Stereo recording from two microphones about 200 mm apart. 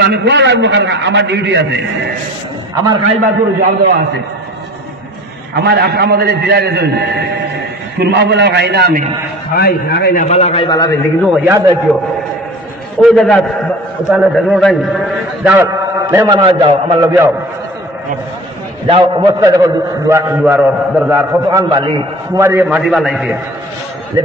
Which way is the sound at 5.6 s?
55° right (ahead or behind).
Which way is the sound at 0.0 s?
60° right (ahead or behind).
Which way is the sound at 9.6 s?
55° left (ahead or behind).